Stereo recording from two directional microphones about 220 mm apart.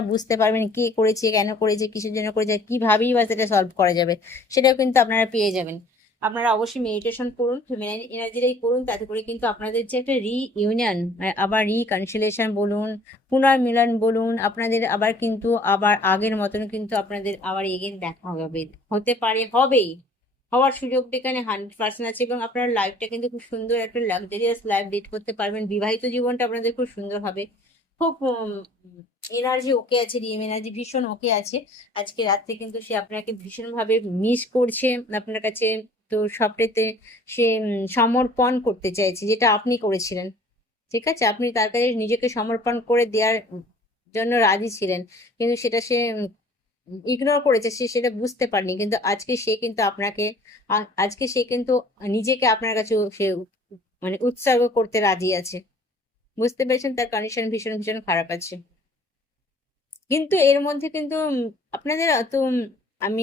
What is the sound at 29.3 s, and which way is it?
A woman's voice, 15° left (ahead or behind).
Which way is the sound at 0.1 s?
15° left (ahead or behind).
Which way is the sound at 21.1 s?
10° left (ahead or behind).